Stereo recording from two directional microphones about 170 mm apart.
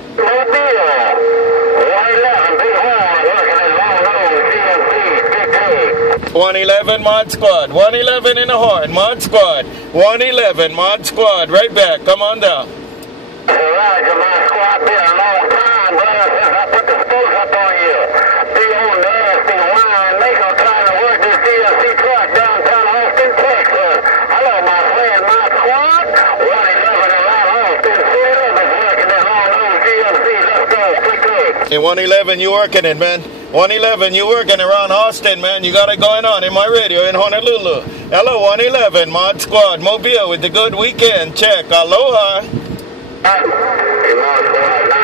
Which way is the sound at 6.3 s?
30° right (ahead or behind).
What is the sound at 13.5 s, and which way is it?
Radio, 45° right (ahead or behind).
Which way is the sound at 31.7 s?
30° right (ahead or behind).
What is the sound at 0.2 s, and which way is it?
Vehicle, 45° right (ahead or behind).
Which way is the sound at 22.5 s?
45° right (ahead or behind).